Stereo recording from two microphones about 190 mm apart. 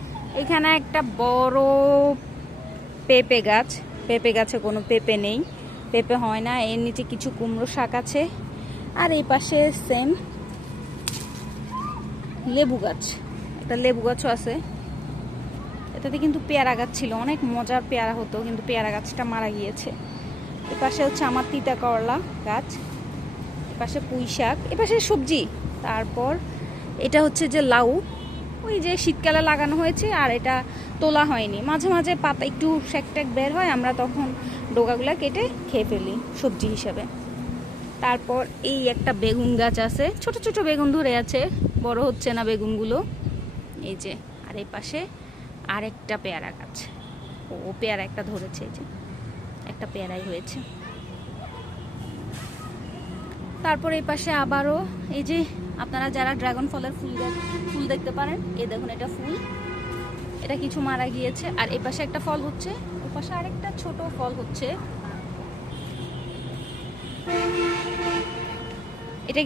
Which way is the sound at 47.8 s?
Centre (ahead or behind).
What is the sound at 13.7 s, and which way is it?
Speech, 10° left (ahead or behind).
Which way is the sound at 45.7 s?
Centre (ahead or behind).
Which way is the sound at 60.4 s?
5° left (ahead or behind).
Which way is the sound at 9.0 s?
20° left (ahead or behind).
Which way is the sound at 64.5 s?
Centre (ahead or behind).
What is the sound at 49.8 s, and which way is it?
A woman's voice, centre (ahead or behind).